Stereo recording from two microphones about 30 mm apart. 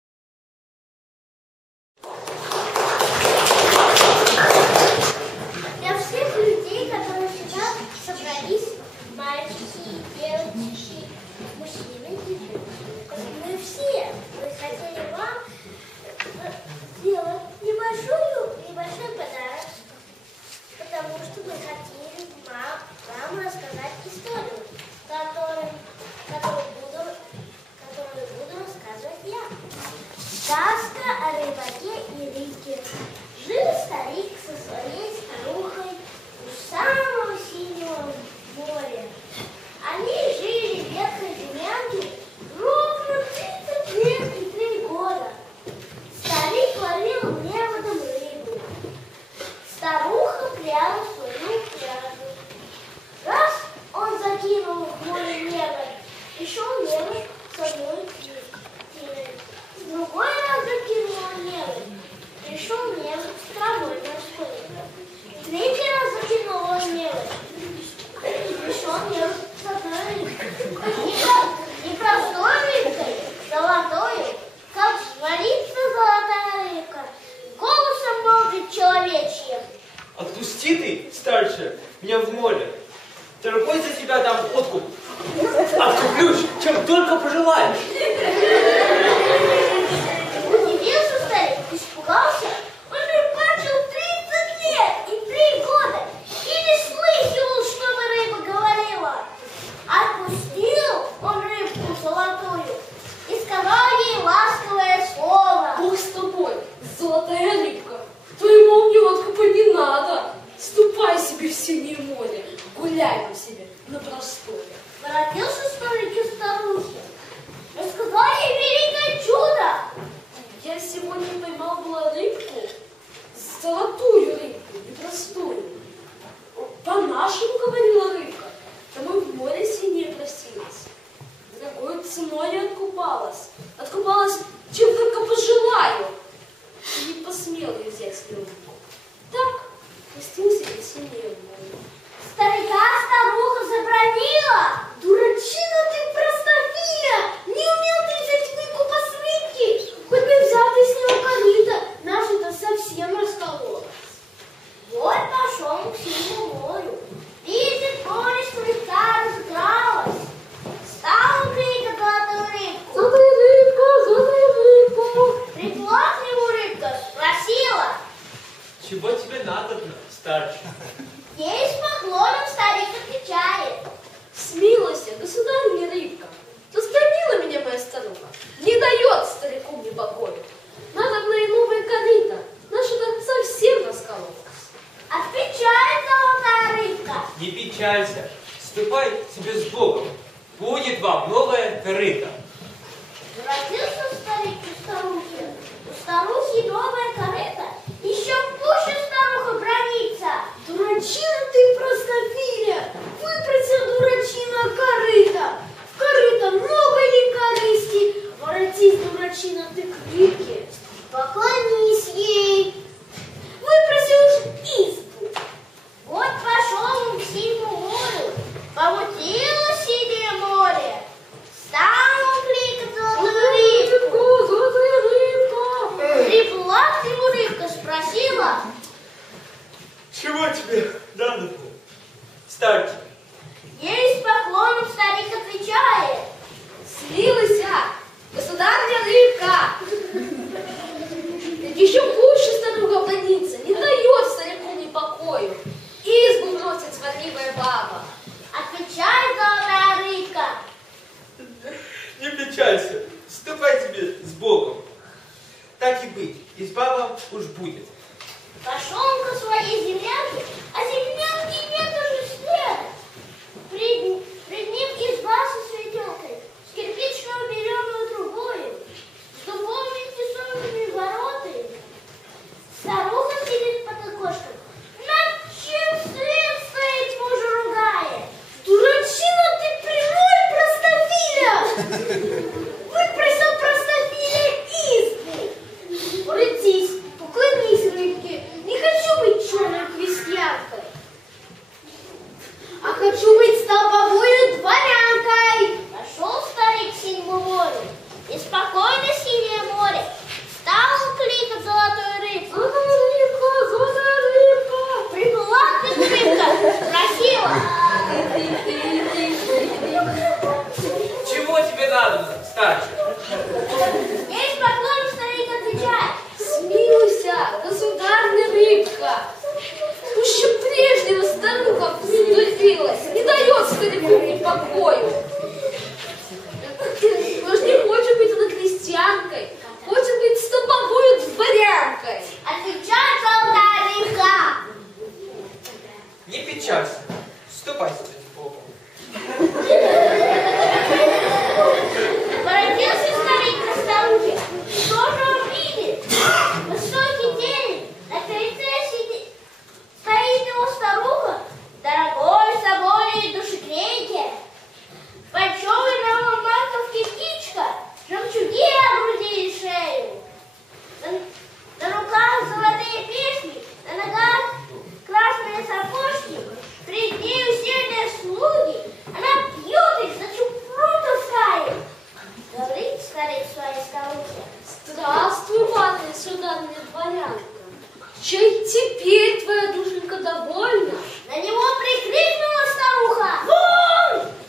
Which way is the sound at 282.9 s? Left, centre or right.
Centre.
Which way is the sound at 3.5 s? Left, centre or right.
Centre.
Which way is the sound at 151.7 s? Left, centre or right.
Centre.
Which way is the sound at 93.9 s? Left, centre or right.
Centre.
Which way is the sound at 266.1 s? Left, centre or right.
Centre.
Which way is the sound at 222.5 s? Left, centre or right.
Centre.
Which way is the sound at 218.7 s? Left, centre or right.
Centre.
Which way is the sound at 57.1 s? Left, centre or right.
Centre.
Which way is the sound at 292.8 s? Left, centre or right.
Centre.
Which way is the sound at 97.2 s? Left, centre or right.
Centre.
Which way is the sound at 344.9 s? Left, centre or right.
Centre.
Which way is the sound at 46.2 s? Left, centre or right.
Centre.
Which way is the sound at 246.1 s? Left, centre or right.
Centre.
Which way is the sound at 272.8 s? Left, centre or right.
Centre.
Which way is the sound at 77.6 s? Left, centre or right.
Centre.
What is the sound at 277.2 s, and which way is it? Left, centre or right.
Child singing, centre.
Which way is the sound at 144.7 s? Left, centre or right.
Centre.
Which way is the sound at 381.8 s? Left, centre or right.
Centre.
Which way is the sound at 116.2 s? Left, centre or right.
Centre.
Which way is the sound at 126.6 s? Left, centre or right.
Centre.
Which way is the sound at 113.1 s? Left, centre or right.
Centre.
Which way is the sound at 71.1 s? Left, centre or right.
Left.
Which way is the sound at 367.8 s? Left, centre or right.
Centre.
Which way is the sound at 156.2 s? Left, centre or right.
Centre.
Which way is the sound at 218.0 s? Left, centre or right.
Centre.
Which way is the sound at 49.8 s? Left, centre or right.
Centre.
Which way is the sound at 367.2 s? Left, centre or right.
Centre.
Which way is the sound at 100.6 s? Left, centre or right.
Centre.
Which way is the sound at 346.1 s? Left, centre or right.
Centre.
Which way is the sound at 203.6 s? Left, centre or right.
Centre.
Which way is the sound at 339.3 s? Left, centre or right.
Centre.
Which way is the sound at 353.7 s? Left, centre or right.
Right.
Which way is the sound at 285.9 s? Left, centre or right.
Left.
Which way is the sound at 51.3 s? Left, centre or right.
Centre.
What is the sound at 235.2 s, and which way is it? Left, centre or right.
A child's voice, centre.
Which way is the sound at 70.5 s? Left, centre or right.
Centre.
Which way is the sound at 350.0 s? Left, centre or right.
Right.